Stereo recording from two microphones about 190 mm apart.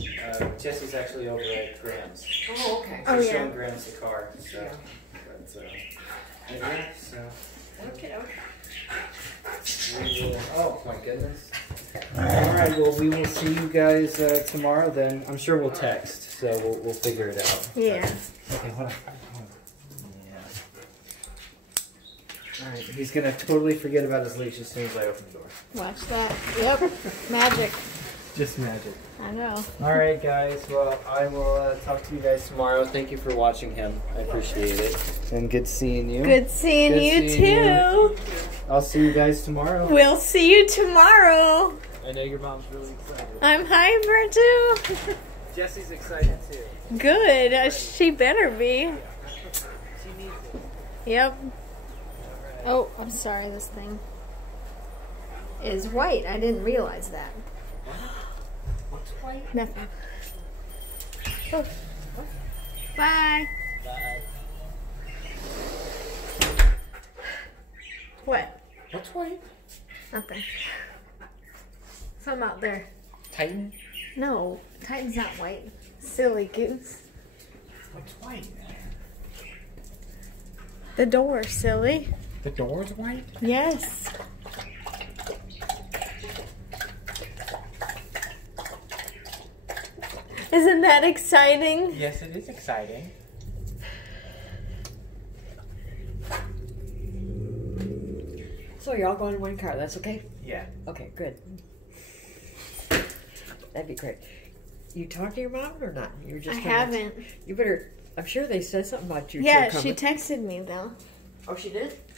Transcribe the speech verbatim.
Uh, Jesse's actually over at Graham's. Oh, okay. She's oh, yeah. showing Graham's the car. So, yeah. But, uh, yeah, so. Okay, okay. Oh, my goodness. Alright, well, we will see you guys uh, tomorrow then. I'm sure we'll text, so we'll, we'll figure it out. Yeah. But, okay, hold on. Alright, he's going to totally forget about his leash as soon as I open the door. Watch that. Yep. Magic. Just magic. I know. Alright, guys. Well, I will uh, talk to you guys tomorrow. Thank you for watching him. I appreciate it. And good seeing you. Good seeing good you, seeing too. You. I'll see you guys tomorrow. We'll see you tomorrow. I know your mom's really excited. I'm hyper, too. Jesse's excited, too. Good. Uh, she better be. Yeah. She needs it. Yep. Oh, I'm sorry, this thing is white. I didn't realize that. What's white? Nothing. Oh. Bye. Bye. What? What's white? Nothing. Something out there. Titan? No, Titan's not white. Silly goose. What's white? The door, silly. The door's white? Yes. Isn't that exciting? Yes, it is exciting. So you're all going in one car, that's okay? Yeah. Okay, good. That'd be great. You talked to your mom or not? You were just I haven't. To, you better, I'm sure they said something about you. Yeah, she texted me though. Oh, she did?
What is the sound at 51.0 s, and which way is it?
Speech, 45° left (ahead or behind).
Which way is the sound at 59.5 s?
50° left (ahead or behind).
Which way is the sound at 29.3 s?
35° left (ahead or behind).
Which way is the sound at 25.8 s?
20° left (ahead or behind).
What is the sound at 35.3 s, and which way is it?
A woman's voice, 45° left (ahead or behind).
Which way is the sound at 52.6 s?
30° left (ahead or behind).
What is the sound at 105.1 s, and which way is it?
Speech, 45° left (ahead or behind).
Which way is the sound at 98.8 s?
30° left (ahead or behind).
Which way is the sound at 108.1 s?
50° left (ahead or behind).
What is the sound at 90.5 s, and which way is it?
A woman's voice, 70° left (ahead or behind).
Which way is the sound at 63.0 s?
50° left (ahead or behind).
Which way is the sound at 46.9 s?
40° left (ahead or behind).